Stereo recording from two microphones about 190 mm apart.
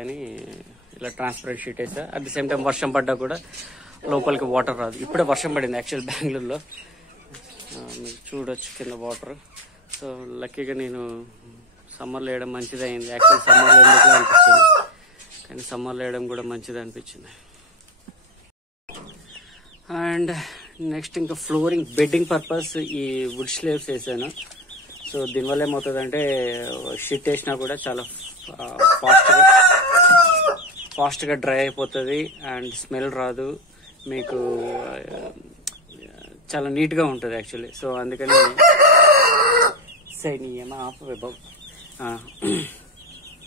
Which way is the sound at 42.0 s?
10° left (ahead or behind).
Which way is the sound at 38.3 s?
50° right (ahead or behind).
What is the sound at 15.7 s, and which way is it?
Speech, centre (ahead or behind).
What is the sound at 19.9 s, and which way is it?
Speech, centre (ahead or behind).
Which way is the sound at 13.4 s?
25° right (ahead or behind).